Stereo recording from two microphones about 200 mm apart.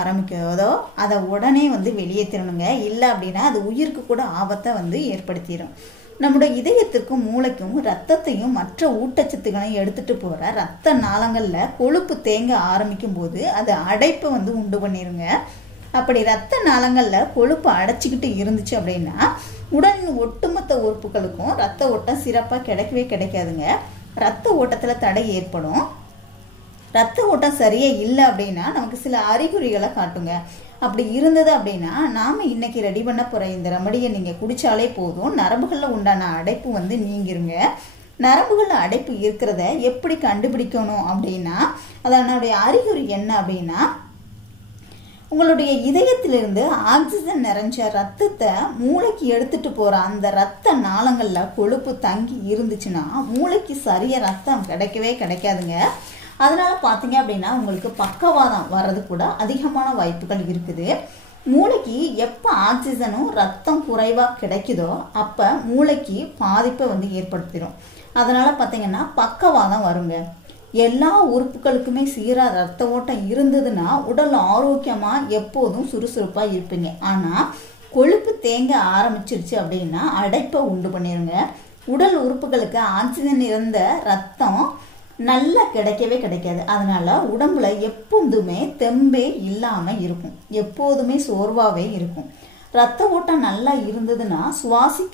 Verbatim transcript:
ஆரம்பிக்கிறதோ அதை உடனே வந்து வெளியேற்றணுங்க. இல்லை அப்படின்னா அது உயிருக்கு கூட ஆபத்தை வந்து ஏற்படுத்திடும். நம்முடைய இதயத்திற்கும் மூளைக்கும் ரத்தத்தையும் மற்ற ஊட்டச்சத்துக்களையும் எடுத்துகிட்டு போகிற ரத்த நாளங்களில் கொழுப்பு தேங்க ஆரம்பிக்கும் போது அது அடைப்பை வந்து உண்டு பண்ணிடுங்க. அப்படி ரத்த நாளங்களில் கொழுப்பு அடைச்சிக்கிட்டு இருந்துச்சு அப்படின்னா உடலின் ஒட்டுமொத்த உறுப்புகளுக்கும் ரத்த ஓட்டம் சிறப்பாக கிடைக்கவே கிடைக்காதுங்க. ரத்த ஓட்டத்தில் தடை ஏற்படும். ரத்த ஓட்டம் சரியாக இல்லை அப்படின்னா நமக்கு சில அறிகுறிகளை காட்டுங்க. அப்படி இருந்தது அப்படின்னா நாம் இன்றைக்கி ரெடி பண்ண போகிற இந்த ரெமடியை நீங்கள் குடித்தாலே போதும், நரம்புகளில் உண்டான அடைப்பு வந்து நீங்கிருங்க. நரம்புகளில் அடைப்பு இருக்கிறத எப்படி கண்டுபிடிக்கணும் அப்படின்னா அதனுடைய அறிகுறி என்ன அப்படின்னா உங்களுடைய இதயத்திலிருந்து ஆக்சிஜன் நிறைஞ்ச ரத்தத்தை மூளைக்கு எடுத்துகிட்டு போகிற அந்த ரத்த நாளங்களில் கொழுப்பு தங்கி இருந்துச்சுன்னா மூளைக்கு சரியாக ரத்தம் கிடைக்கவே கிடைக்காதுங்க. அதனால் பார்த்தீங்க அப்படின்னா உங்களுக்கு பக்கவாதம் வர்றது கூட அதிகமான வாய்ப்புகள் இருக்குது. மூளைக்கு எப்போ ஆக்சிஜனும் ரத்தம் குறைவாக கிடைக்குதோ அப்போ மூளைக்கு பாதிப்பை வந்து ஏற்படுத்திடும். அதனால் பார்த்தீங்கன்னா பக்கவாதம் வருங்க. எல்லா உறுப்புகளுக்குமே சீராக ரத்த ஓட்டம் இருந்ததுன்னா உடல் ஆரோக்கியமாக எப்போதும் சுறுசுறுப்பாக இருப்பீங்க. ஆனால் கொழுப்பு தேங்க ஆரம்பிச்சிருச்சு அப்படின்னா அடைப்பை உண்டு பண்ணிடுங்க. உடல் உறுப்புகளுக்கு ஆக்சிஜன் இருந்த ரத்தம் நல்லா கிடைக்கவே கிடைக்காது. அதனால் உடம்புல எப்போதுமே தெம்பே இல்லாமல் இருக்கும், எப்போதுமே சோர்வாகவே இருக்கும். ரத்த ஓட்டம் நல்லா இருந்ததுன்னா சுவாசிக்க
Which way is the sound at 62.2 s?
50° left (ahead or behind).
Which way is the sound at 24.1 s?
55° left (ahead or behind).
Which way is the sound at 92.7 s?
55° left (ahead or behind).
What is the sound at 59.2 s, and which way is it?
A woman's voice, 55° left (ahead or behind).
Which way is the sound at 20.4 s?
55° left (ahead or behind).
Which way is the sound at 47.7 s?
55° left (ahead or behind).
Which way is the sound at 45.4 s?
55° left (ahead or behind).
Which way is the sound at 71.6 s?
55° left (ahead or behind).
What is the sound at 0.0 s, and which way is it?
A woman's voice, 50° left (ahead or behind).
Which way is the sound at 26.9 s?
55° left (ahead or behind).